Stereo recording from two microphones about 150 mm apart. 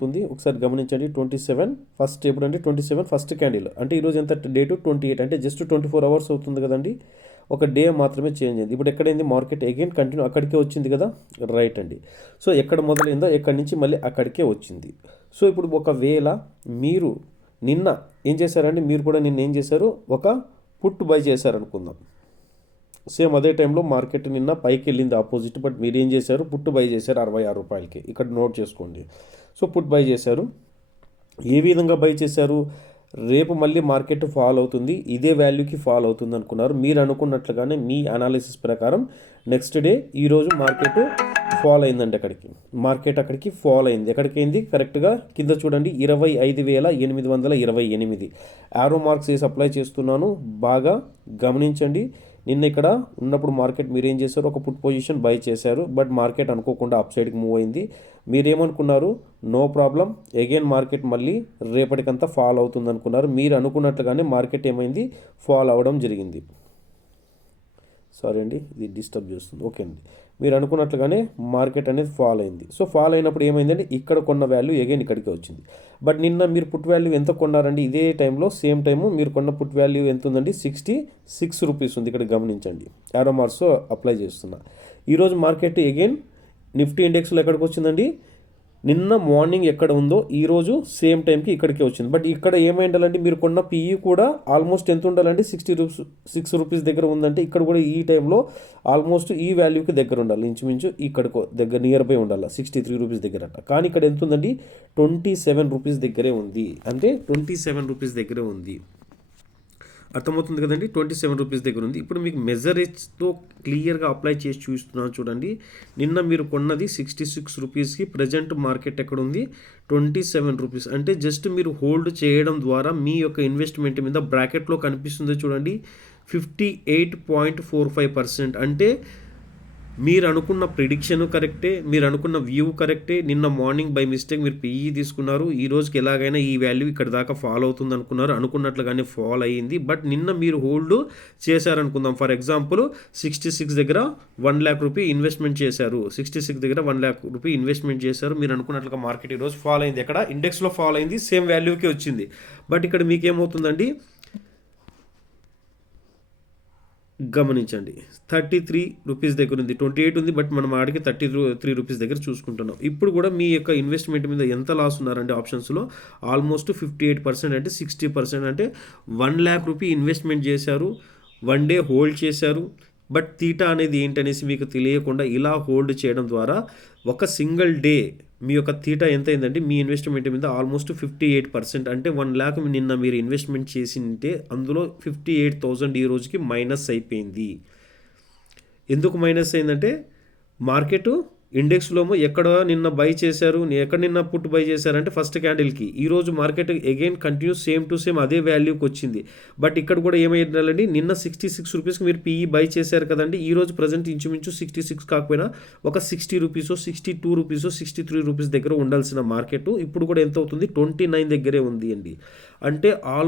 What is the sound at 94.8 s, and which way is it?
Speech, 20° left (ahead or behind).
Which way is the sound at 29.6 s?
25° left (ahead or behind).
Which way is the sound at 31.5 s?
20° left (ahead or behind).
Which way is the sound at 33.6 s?
25° left (ahead or behind).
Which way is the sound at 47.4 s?
20° left (ahead or behind).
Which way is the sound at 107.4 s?
20° left (ahead or behind).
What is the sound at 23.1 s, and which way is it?
Speech, 25° left (ahead or behind).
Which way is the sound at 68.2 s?
20° left (ahead or behind).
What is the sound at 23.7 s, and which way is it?
Speech, 25° left (ahead or behind).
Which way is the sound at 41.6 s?
15° left (ahead or behind).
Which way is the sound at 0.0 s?
15° left (ahead or behind).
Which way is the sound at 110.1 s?
20° left (ahead or behind).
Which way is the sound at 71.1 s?
20° left (ahead or behind).